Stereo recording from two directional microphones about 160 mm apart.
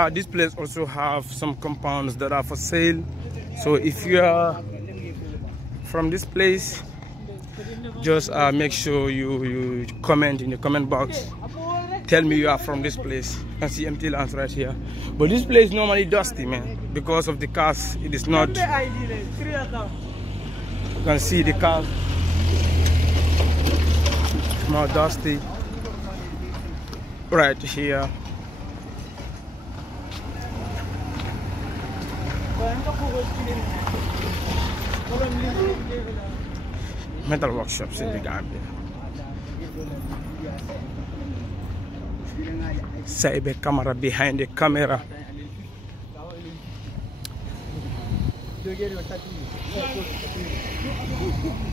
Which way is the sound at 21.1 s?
20° right (ahead or behind).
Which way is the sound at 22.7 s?
60° right (ahead or behind).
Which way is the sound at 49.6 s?
45° right (ahead or behind).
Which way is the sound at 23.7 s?
45° right (ahead or behind).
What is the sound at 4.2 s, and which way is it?
Speech, 10° left (ahead or behind).